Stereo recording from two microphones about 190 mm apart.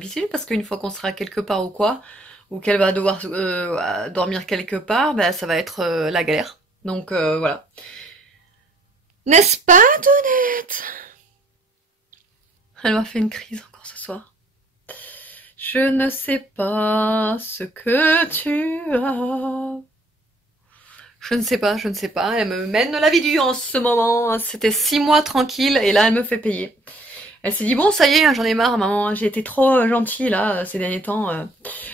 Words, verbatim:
difficile parce qu'une fois qu'on sera quelque part ou quoi, ou qu'elle va devoir euh, dormir quelque part, bah, ça va être euh, la galère. Donc euh, voilà. N'est-ce pas, Toinette? Elle m'a fait une crise encore ce soir. Je ne sais pas ce que tu as. Je ne sais pas, je ne sais pas. Elle me mène la vie dure en ce moment. C'était six mois tranquille et là elle me fait payer. Elle s'est dit bon ça y est, j'en ai marre maman, j'ai été trop gentille là ces derniers temps.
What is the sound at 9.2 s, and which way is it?
Speech, 35° right (ahead or behind).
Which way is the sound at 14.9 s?
10° left (ahead or behind).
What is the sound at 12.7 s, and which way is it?
Speech, 5° left (ahead or behind).